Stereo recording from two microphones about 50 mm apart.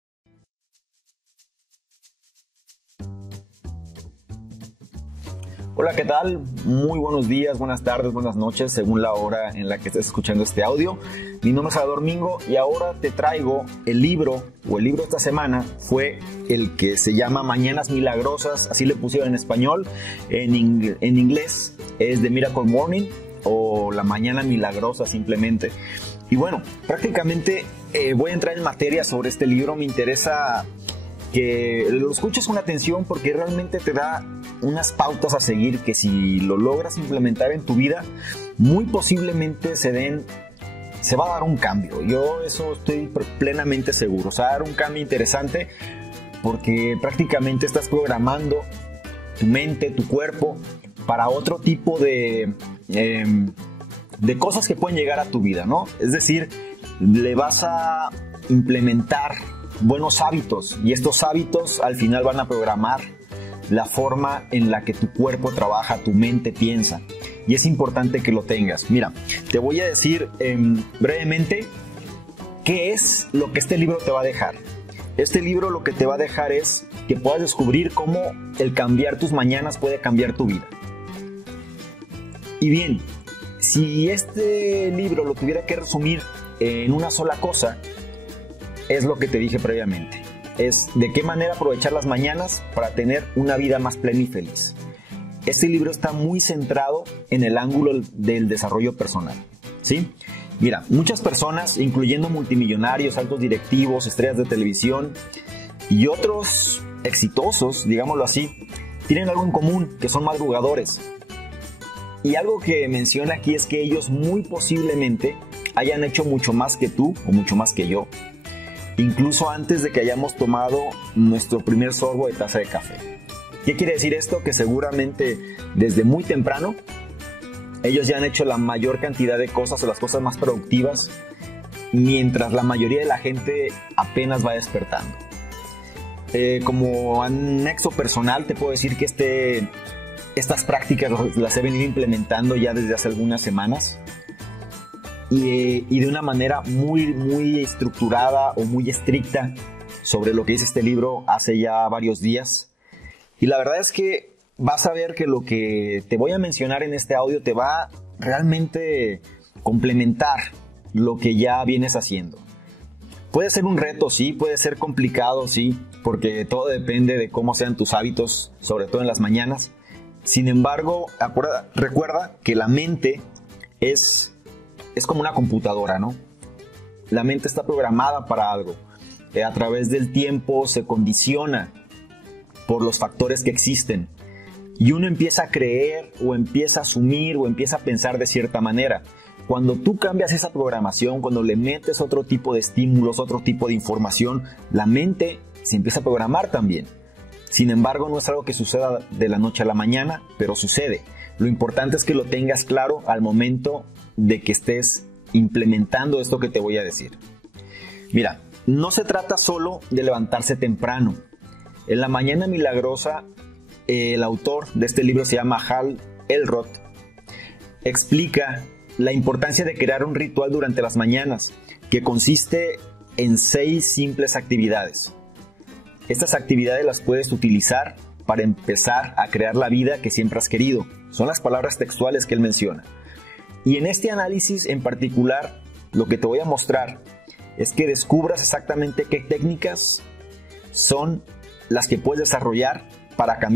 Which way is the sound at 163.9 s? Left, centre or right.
Right.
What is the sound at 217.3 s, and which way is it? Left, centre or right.
Music, right.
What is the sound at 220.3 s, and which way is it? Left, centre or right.
Speech, right.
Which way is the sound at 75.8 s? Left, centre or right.
Right.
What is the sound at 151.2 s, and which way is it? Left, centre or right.
Speech, right.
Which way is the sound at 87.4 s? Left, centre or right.
Right.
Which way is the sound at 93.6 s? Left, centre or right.
Right.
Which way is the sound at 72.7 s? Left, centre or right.
Right.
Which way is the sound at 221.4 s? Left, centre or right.
Right.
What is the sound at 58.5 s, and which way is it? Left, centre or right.
Speech, right.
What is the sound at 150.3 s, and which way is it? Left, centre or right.
Speech, right.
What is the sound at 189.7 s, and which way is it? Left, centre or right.
Speech, right.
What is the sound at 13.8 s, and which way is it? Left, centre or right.
Speech, right.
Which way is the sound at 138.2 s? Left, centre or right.
Right.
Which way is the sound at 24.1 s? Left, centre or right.
Right.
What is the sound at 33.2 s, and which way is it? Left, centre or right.
Speech, centre.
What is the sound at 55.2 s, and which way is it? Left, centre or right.
Speech, right.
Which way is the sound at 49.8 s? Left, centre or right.
Right.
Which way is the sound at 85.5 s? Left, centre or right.
Right.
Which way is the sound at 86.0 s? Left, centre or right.
Right.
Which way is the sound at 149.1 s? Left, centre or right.
Right.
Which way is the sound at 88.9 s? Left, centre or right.
Right.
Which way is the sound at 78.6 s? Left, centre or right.
Right.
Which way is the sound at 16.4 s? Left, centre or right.
Right.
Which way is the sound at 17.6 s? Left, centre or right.
Right.